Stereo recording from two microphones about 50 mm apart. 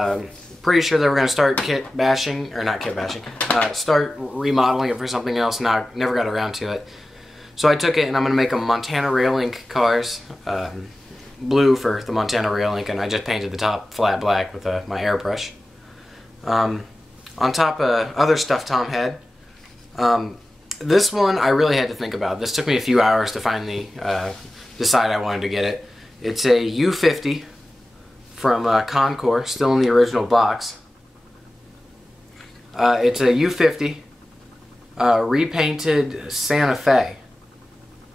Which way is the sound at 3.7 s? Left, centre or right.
Centre.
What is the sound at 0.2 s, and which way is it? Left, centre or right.
Speech, centre.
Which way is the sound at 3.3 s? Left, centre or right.
Left.